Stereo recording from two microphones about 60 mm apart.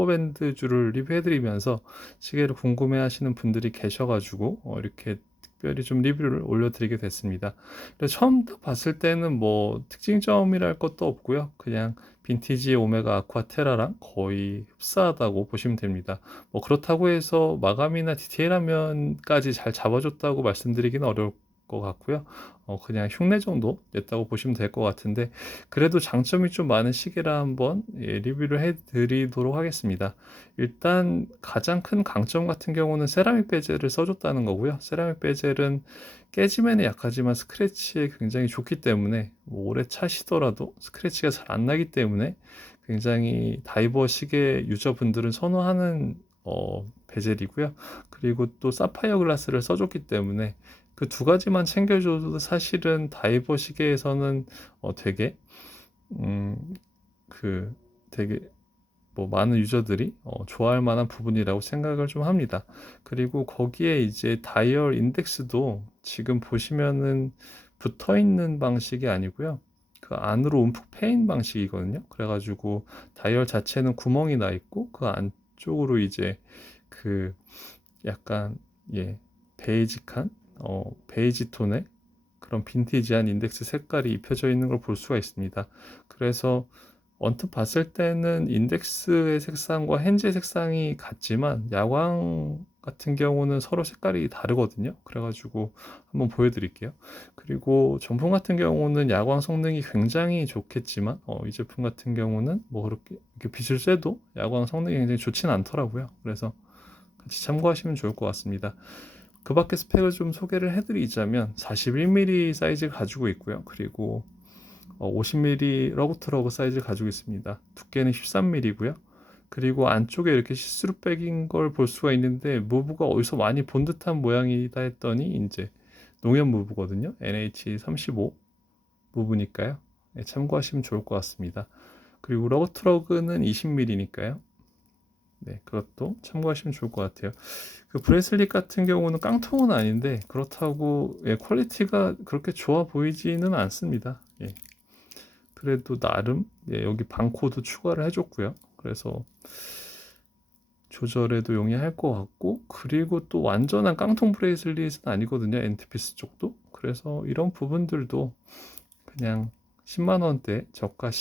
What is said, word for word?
밴드주를 리뷰해드리면서 시계를 궁금해하시는 분들이 계셔가지고 어, 이렇게 특별히 좀 리뷰를 올려드리게 됐습니다. 처음 봤을 때는 뭐 특징점이랄 것도 없고요. 그냥 빈티지 오메가 아쿠아테라랑 거의 흡사하다고 보시면 됩니다. 뭐 그렇다고 해서 마감이나 디테일한 면까지 잘 잡아줬다고 말씀드리기는 어려울 것 같고요. 어 그냥 흉내 정도 냈다고 보시면 될 것 같은데, 그래도 장점이 좀 많은 시계라 한번 예, 리뷰를 해드리도록 하겠습니다. 일단 가장 큰 강점 같은 경우는 세라믹 베젤을 써줬다는 거고요. 세라믹 베젤은 깨지면에 약하지만 스크래치에 굉장히 좋기 때문에 뭐 오래 차시더라도 스크래치가 잘 안 나기 때문에 굉장히 다이버 시계 유저분들은 선호하는 어, 베젤이고요. 그리고 또 사파이어 글라스를 써줬기 때문에 그 두 가지만 챙겨줘도 사실은 다이버 시계에서는 어 되게 음 그 되게 뭐 많은 유저들이 어 좋아할 만한 부분이라고 생각을 좀 합니다. 그리고 거기에 이제 다이얼 인덱스도 지금 보시면은 붙어 있는 방식이 아니고요. 그 안으로 움푹 패인 방식이거든요. 그래가지고 다이얼 자체는 구멍이 나 있고 그 안쪽으로 이제 그 약간 예 베이직한 어, 베이지 톤의 그런 빈티지한 인덱스 색깔이 입혀져 있는 걸 볼 수가 있습니다. 그래서 언뜻 봤을 때는 인덱스의 색상과 핸즈의 색상이 같지만 야광 같은 경우는 서로 색깔이 다르거든요. 그래가지고 한번 보여드릴게요. 그리고 전품 같은 경우는 야광 성능이 굉장히 좋겠지만 어, 이 제품 같은 경우는 뭐 그렇게 이렇게 빛을 쐬도 야광 성능이 굉장히 좋지는 않더라고요. 그래서 같이 참고하시면 좋을 것 같습니다. 그 밖에 스펙을 좀 소개를 해드리자면 사십일 밀리미터 사이즈를 가지고 있고요. 그리고 오십 밀리미터 러그투러그 사이즈를 가지고 있습니다. 두께는 십삼 밀리미터고요. 그리고 안쪽에 이렇게 시스루백인 걸 볼 수가 있는데 무브가 어디서 많이 본 듯한 모양이다 했더니 이제 농협 무브거든요. 엔에이치 삼십오 무브니까요. 네, 참고하시면 좋을 것 같습니다. 그리고 러그투러그는 이십 밀리미터니까요. 네, 그것도 참고하시면 좋을 것 같아요. 그 브레이슬릿 같은 경우는 깡통은 아닌데 그렇다고 예, 퀄리티가 그렇게 좋아 보이지는 않습니다. 예. 그래도 나름 예, 여기 방코드 추가를 해줬고요. 그래서 조절에도 용이할 것 같고, 그리고 또 완전한 깡통 브레이슬릿은 아니거든요. 엔티피스 쪽도. 그래서 이런 부분들도 그냥 십만 원대 저가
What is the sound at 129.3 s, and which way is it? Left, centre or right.
Speech, left.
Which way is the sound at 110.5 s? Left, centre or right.
Left.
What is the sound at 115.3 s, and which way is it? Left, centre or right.
Speech, left.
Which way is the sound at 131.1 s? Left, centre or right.
Left.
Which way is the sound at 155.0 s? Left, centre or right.
Left.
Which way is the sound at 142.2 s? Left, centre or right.
Left.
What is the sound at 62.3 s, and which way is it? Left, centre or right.
Speech, left.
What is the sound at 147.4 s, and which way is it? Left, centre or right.
Speech, left.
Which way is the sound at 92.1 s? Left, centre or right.
Left.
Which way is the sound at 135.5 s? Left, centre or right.
Left.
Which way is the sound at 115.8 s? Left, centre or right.
Left.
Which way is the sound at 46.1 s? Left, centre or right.
Left.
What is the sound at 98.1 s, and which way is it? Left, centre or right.
Speech, left.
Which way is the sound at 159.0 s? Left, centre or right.
Left.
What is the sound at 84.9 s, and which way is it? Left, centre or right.
Speech, left.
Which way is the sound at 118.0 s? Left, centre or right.
Left.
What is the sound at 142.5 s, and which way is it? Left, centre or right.
Speech, left.